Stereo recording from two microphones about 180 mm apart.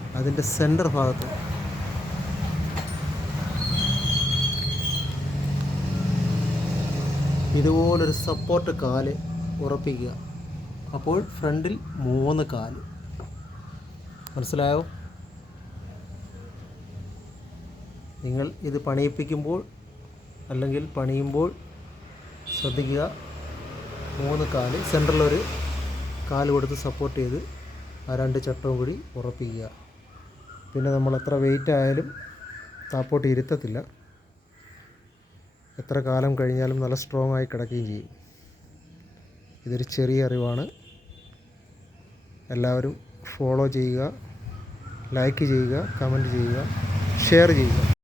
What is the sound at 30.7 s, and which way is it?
Speech, 15° left (ahead or behind).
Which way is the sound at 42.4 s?
15° left (ahead or behind).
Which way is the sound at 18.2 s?
20° left (ahead or behind).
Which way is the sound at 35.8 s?
15° left (ahead or behind).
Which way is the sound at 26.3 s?
20° left (ahead or behind).